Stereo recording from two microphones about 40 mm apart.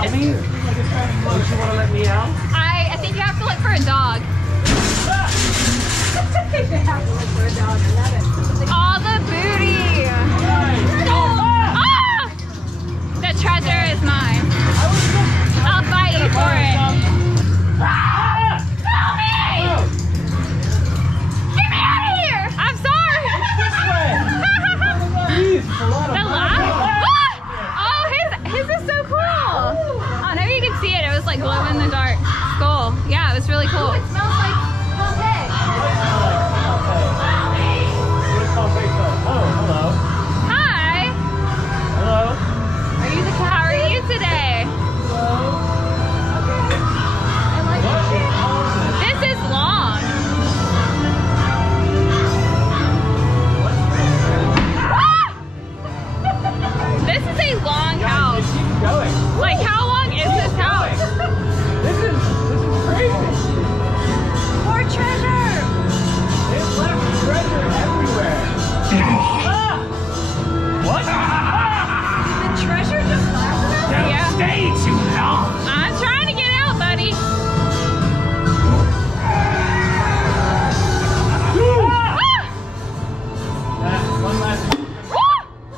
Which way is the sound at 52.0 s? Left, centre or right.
Centre.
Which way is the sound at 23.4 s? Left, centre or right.
Right.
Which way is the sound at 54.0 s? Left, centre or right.
Centre.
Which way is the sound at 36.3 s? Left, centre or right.
Right.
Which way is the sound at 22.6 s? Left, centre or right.
Centre.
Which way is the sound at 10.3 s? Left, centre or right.
Right.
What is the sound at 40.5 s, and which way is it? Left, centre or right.
Music, right.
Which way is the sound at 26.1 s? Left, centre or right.
Centre.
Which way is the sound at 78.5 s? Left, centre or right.
Centre.